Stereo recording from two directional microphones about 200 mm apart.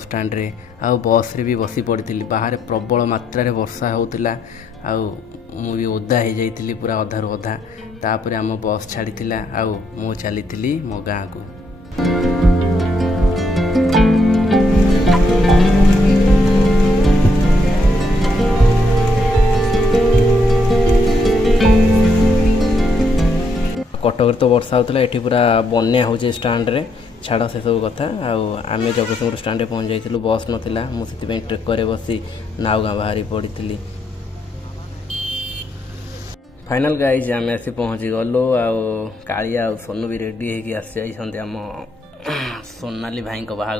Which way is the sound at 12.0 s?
Centre (ahead or behind).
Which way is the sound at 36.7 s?
10° left (ahead or behind).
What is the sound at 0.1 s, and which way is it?
Speech, 40° left (ahead or behind).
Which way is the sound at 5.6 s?
40° left (ahead or behind).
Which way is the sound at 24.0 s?
30° left (ahead or behind).